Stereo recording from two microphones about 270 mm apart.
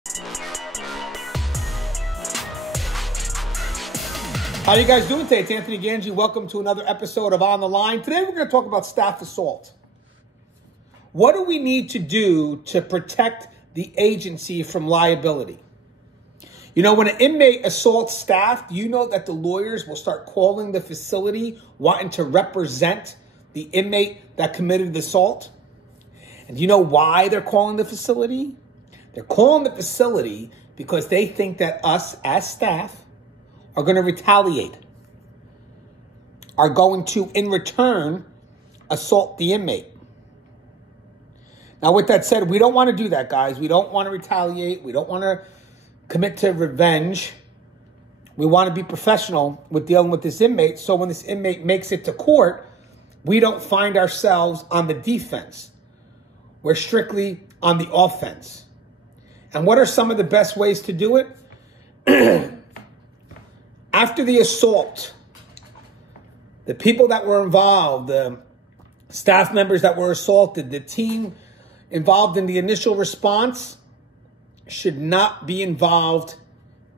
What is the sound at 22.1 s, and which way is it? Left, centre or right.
A man's voice, left.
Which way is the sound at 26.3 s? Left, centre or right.
Left.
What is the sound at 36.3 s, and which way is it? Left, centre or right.
Speech, left.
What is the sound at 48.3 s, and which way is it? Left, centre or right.
Speech, left.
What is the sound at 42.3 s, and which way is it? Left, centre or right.
Speech, left.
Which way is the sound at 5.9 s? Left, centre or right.
Left.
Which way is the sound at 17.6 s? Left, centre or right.
Left.